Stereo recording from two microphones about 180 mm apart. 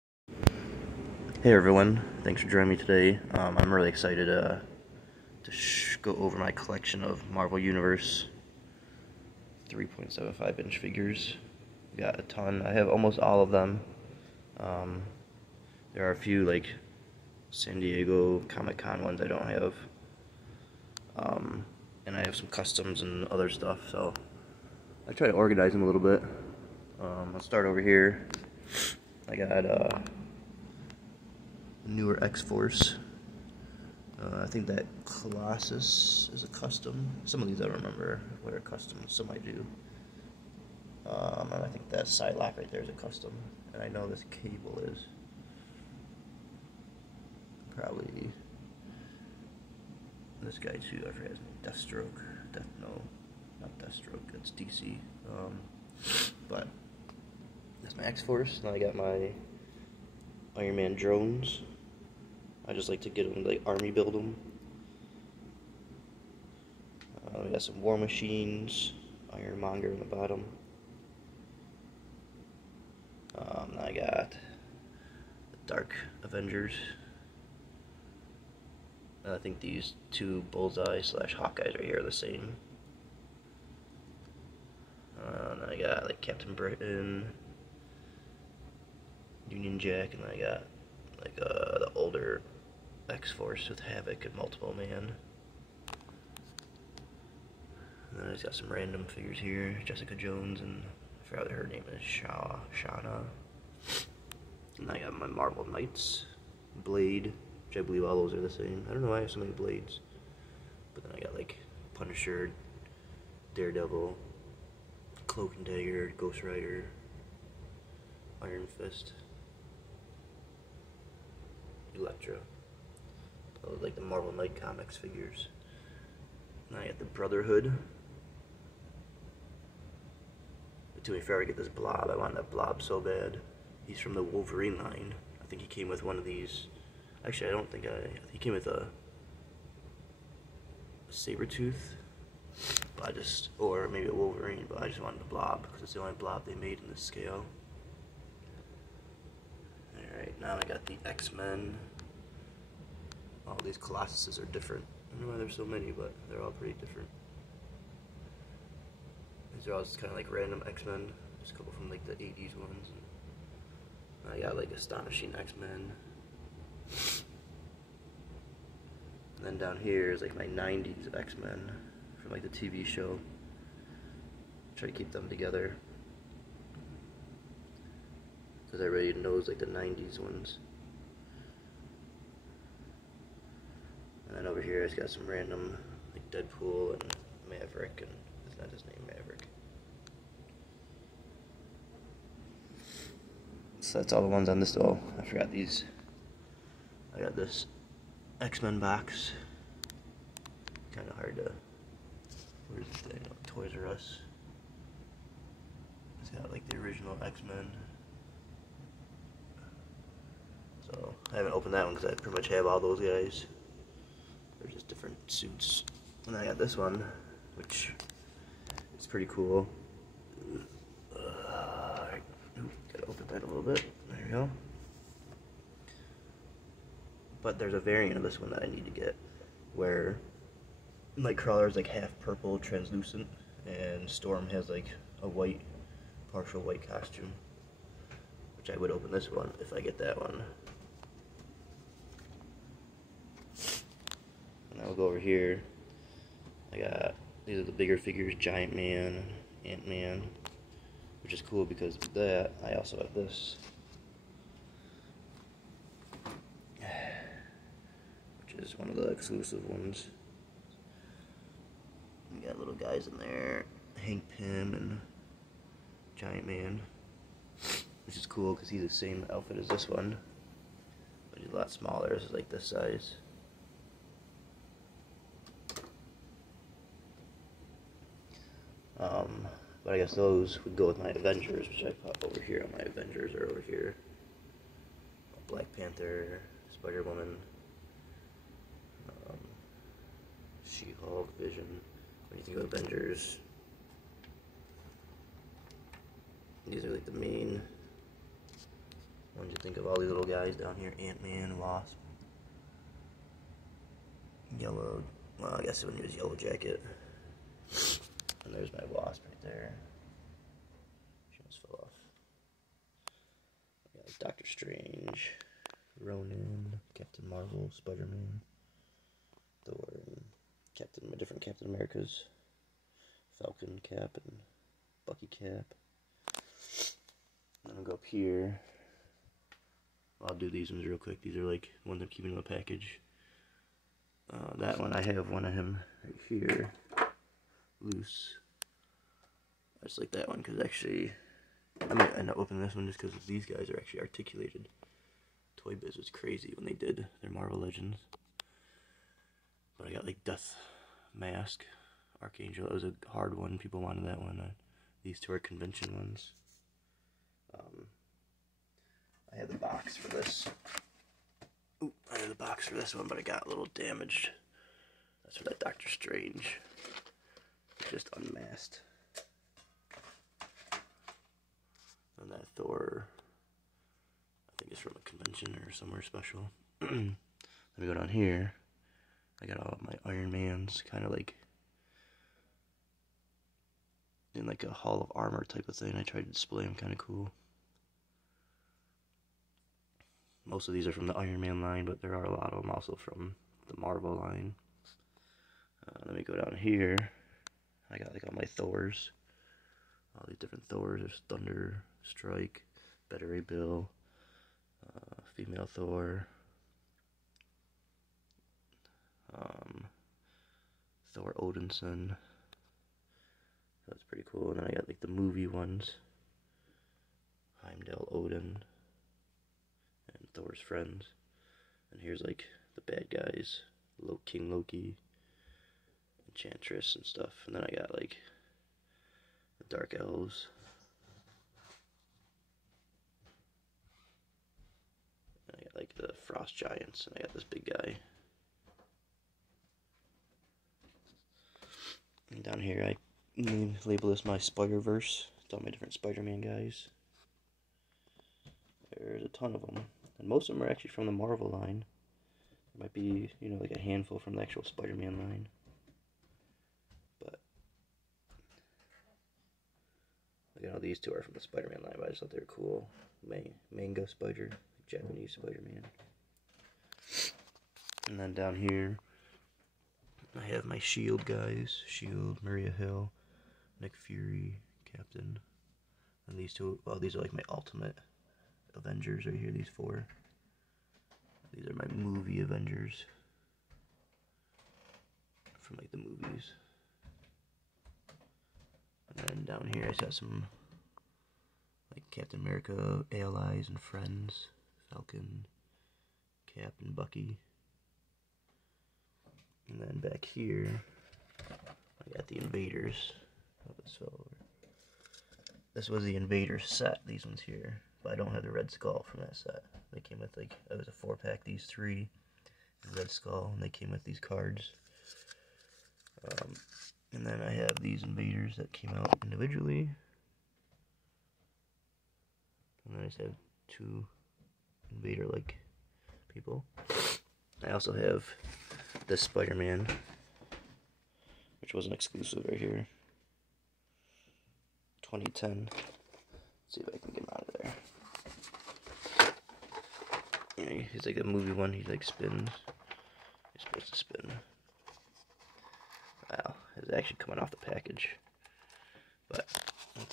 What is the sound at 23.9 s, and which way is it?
Speech, 10° left (ahead or behind).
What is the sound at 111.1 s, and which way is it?
Whispering, 5° left (ahead or behind).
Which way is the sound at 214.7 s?
15° right (ahead or behind).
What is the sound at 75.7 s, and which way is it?
Speech, centre (ahead or behind).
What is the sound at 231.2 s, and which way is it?
Speech, 5° left (ahead or behind).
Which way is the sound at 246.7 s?
Centre (ahead or behind).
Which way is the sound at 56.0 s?
10° left (ahead or behind).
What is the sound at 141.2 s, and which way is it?
Speech, 5° left (ahead or behind).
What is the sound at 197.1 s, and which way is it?
Speech, 5° left (ahead or behind).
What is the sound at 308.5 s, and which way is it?
Speech, 30° left (ahead or behind).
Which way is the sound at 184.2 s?
5° left (ahead or behind).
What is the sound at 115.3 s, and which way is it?
Speech, 10° left (ahead or behind).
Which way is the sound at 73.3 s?
Centre (ahead or behind).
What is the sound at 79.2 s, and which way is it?
Speech, centre (ahead or behind).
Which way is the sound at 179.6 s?
10° left (ahead or behind).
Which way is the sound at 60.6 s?
5° left (ahead or behind).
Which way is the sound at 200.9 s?
Centre (ahead or behind).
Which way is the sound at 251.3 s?
Centre (ahead or behind).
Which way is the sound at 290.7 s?
15° left (ahead or behind).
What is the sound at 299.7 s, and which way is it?
Speech, 20° left (ahead or behind).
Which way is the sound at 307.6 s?
20° left (ahead or behind).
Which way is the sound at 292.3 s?
15° left (ahead or behind).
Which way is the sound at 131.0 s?
5° left (ahead or behind).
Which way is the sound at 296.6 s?
20° left (ahead or behind).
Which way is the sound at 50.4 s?
10° left (ahead or behind).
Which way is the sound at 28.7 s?
Centre (ahead or behind).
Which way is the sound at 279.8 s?
5° right (ahead or behind).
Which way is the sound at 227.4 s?
10° left (ahead or behind).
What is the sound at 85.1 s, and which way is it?
Speech, 5° left (ahead or behind).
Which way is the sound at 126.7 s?
5° left (ahead or behind).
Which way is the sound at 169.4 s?
10° left (ahead or behind).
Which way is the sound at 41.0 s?
15° left (ahead or behind).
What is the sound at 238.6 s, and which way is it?
Speech, centre (ahead or behind).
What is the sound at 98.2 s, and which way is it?
Speech, 5° left (ahead or behind).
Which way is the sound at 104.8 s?
5° left (ahead or behind).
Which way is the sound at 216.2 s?
20° left (ahead or behind).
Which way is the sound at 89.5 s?
Centre (ahead or behind).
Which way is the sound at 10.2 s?
Centre (ahead or behind).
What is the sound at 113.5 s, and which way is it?
Speech, 10° left (ahead or behind).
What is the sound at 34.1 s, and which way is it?
Speech, 15° left (ahead or behind).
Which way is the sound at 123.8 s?
10° right (ahead or behind).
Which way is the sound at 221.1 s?
10° left (ahead or behind).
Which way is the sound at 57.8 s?
15° left (ahead or behind).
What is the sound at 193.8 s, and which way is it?
Speech, centre (ahead or behind).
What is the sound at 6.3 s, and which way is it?
Speech, 10° left (ahead or behind).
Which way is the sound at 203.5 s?
Centre (ahead or behind).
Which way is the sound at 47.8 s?
20° left (ahead or behind).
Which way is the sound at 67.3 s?
Centre (ahead or behind).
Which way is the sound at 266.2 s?
Centre (ahead or behind).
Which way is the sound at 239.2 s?
5° left (ahead or behind).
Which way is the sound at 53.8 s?
10° left (ahead or behind).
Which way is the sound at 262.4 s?
Centre (ahead or behind).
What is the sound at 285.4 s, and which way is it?
Speech, 15° left (ahead or behind).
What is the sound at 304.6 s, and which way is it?
Speech, 10° left (ahead or behind).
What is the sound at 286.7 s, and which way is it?
Air conditioning, 15° left (ahead or behind).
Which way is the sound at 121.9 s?
10° right (ahead or behind).